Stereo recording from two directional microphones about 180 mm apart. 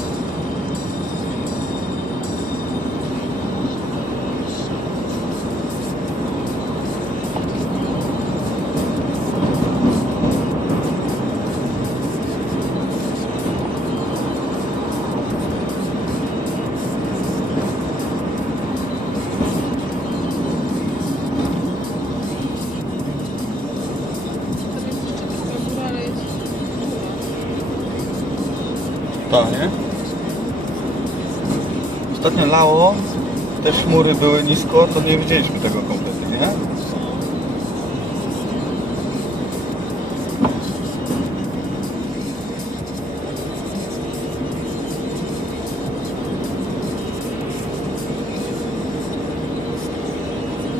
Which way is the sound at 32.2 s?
20° right (ahead or behind).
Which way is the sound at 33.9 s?
20° right (ahead or behind).